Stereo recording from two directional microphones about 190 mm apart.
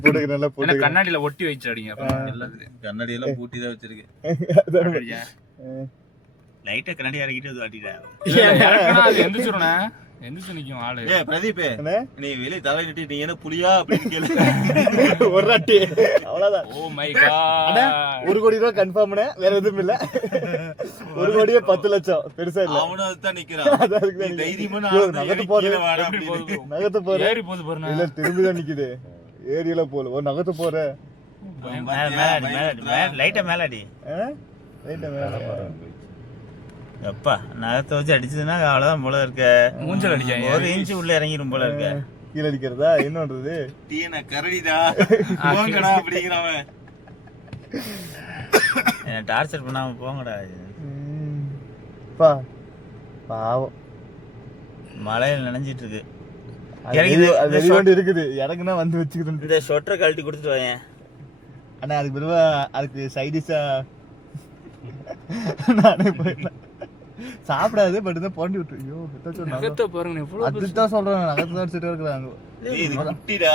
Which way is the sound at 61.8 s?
Centre (ahead or behind).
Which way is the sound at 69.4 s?
Centre (ahead or behind).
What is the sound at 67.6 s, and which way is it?
A man's voice, 10° left (ahead or behind).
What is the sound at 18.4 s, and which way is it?
A man's voice, 25° right (ahead or behind).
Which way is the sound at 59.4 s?
25° left (ahead or behind).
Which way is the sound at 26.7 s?
15° right (ahead or behind).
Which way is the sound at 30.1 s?
25° right (ahead or behind).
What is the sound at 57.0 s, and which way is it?
A man's voice, 10° right (ahead or behind).